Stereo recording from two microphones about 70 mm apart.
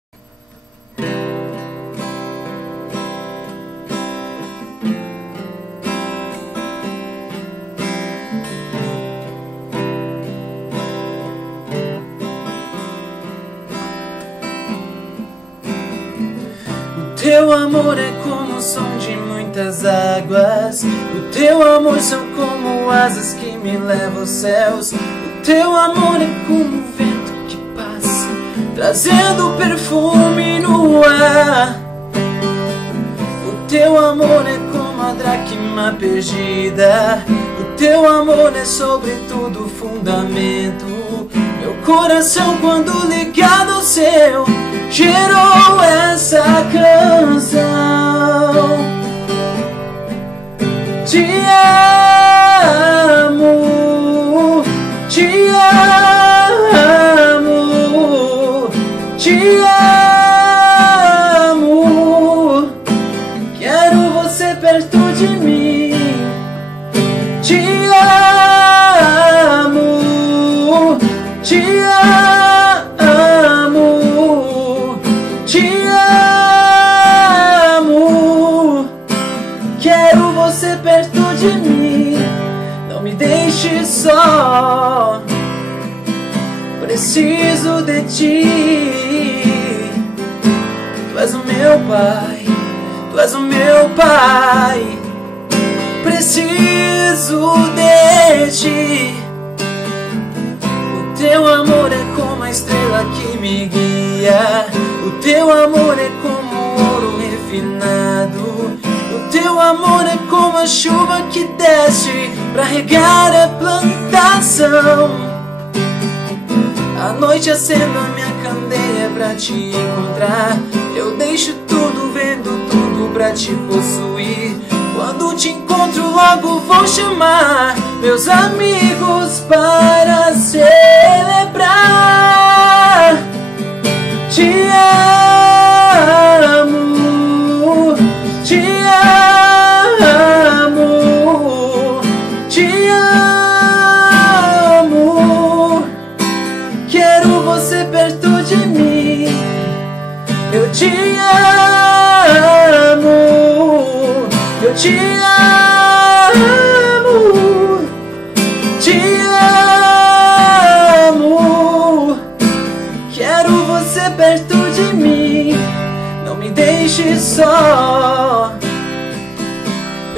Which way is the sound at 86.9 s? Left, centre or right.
Centre.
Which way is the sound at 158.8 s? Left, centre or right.
Centre.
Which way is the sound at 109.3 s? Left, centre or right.
Centre.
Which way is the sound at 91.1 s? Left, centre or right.
Centre.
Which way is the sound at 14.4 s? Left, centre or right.
Left.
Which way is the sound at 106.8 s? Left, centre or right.
Left.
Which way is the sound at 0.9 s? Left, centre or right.
Left.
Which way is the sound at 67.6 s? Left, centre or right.
Centre.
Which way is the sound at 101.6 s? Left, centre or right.
Centre.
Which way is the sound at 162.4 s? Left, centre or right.
Left.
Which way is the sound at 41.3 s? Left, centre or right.
Centre.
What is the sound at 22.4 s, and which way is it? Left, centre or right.
Music, left.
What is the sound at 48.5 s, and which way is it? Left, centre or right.
Music, centre.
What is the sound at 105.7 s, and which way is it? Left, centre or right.
Music, centre.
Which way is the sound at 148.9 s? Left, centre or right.
Centre.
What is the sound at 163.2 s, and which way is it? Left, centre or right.
Music, centre.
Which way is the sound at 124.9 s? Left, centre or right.
Centre.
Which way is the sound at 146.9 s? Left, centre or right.
Centre.